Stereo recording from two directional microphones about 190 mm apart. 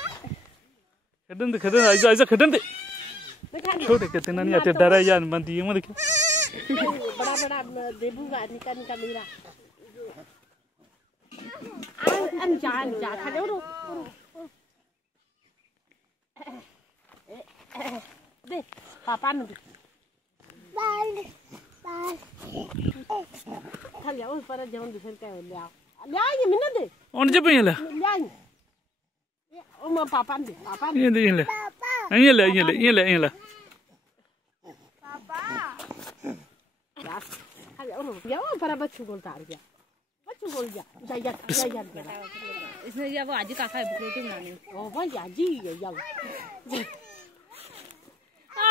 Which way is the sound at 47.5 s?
30° right (ahead or behind).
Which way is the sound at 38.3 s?
20° left (ahead or behind).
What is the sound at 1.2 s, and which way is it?
Speech, centre (ahead or behind).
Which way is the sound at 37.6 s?
10° left (ahead or behind).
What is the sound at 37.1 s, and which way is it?
Speech, centre (ahead or behind).